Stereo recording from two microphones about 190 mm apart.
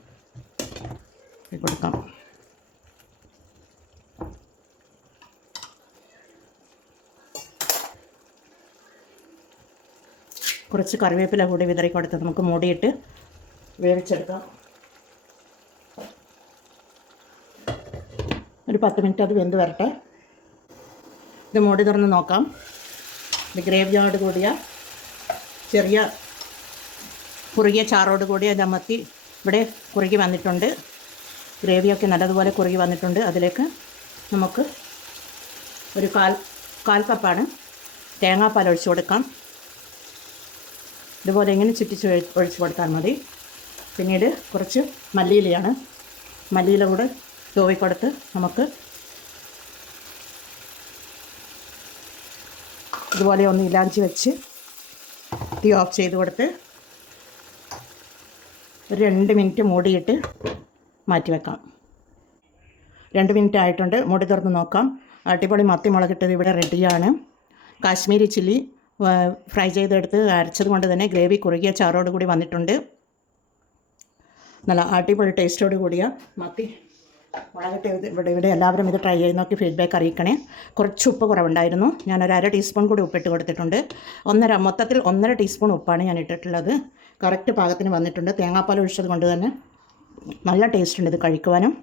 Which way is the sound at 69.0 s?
50° left (ahead or behind).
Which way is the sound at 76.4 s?
55° left (ahead or behind).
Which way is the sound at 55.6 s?
45° left (ahead or behind).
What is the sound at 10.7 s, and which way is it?
Speech, 50° left (ahead or behind).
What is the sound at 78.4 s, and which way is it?
Speech, 30° left (ahead or behind).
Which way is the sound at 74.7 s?
50° left (ahead or behind).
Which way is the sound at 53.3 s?
45° left (ahead or behind).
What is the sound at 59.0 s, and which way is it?
Speech, 45° left (ahead or behind).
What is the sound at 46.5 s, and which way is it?
Speech, 50° left (ahead or behind).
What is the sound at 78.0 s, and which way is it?
Speech, 50° left (ahead or behind).